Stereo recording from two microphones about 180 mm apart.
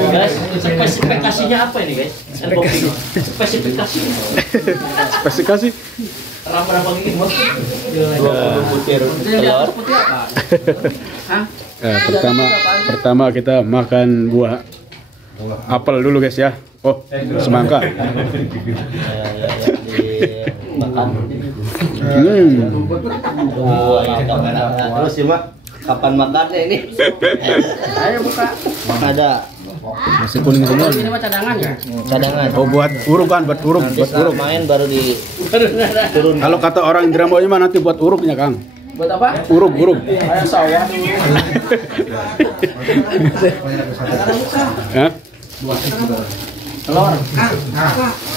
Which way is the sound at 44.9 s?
5° left (ahead or behind).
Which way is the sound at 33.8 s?
25° right (ahead or behind).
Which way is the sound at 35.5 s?
10° left (ahead or behind).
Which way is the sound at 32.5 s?
Centre (ahead or behind).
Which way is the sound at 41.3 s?
5° right (ahead or behind).